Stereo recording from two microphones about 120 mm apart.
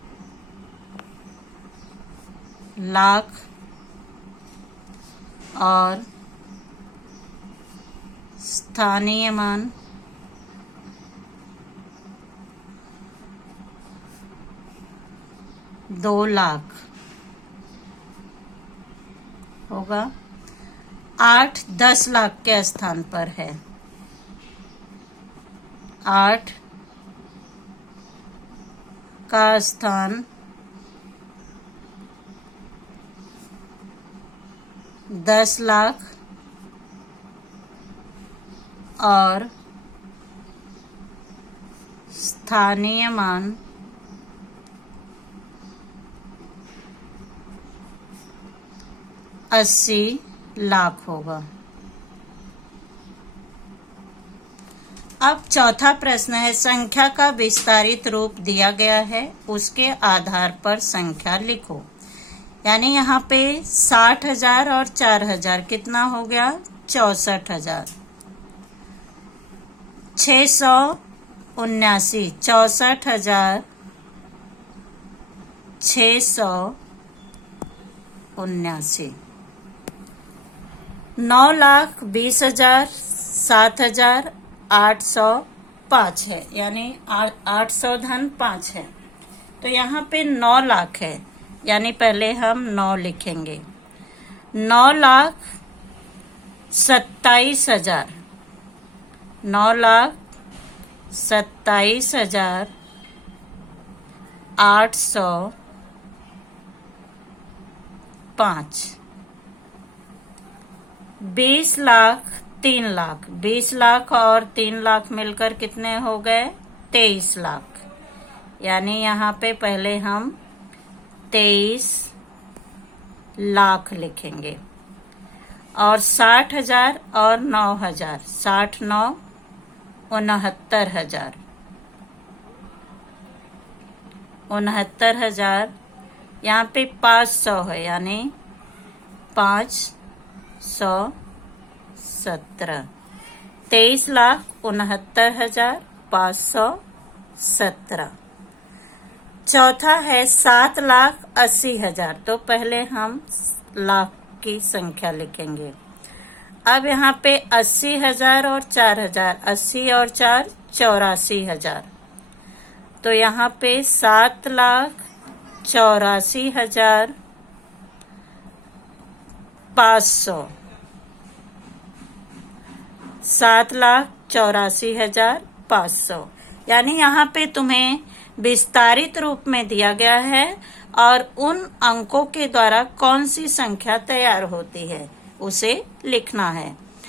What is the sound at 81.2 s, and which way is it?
A woman's voice, 30° left (ahead or behind).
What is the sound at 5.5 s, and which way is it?
A woman's voice, 30° left (ahead or behind).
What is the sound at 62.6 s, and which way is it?
A woman's voice, 30° left (ahead or behind).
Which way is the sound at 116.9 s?
15° left (ahead or behind).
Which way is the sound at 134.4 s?
10° left (ahead or behind).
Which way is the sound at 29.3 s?
25° left (ahead or behind).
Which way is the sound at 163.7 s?
15° left (ahead or behind).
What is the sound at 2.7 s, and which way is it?
A woman's voice, 25° left (ahead or behind).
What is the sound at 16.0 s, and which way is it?
A woman's voice, 20° left (ahead or behind).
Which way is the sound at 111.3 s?
15° left (ahead or behind).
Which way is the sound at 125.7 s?
15° left (ahead or behind).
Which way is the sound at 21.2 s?
30° left (ahead or behind).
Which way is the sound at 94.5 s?
10° left (ahead or behind).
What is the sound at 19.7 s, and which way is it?
A woman's voice, 25° left (ahead or behind).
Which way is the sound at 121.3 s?
15° left (ahead or behind).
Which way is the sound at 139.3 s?
10° left (ahead or behind).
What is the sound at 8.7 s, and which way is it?
A woman's voice, 25° left (ahead or behind).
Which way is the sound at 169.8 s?
15° left (ahead or behind).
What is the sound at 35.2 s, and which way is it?
A woman's voice, 25° left (ahead or behind).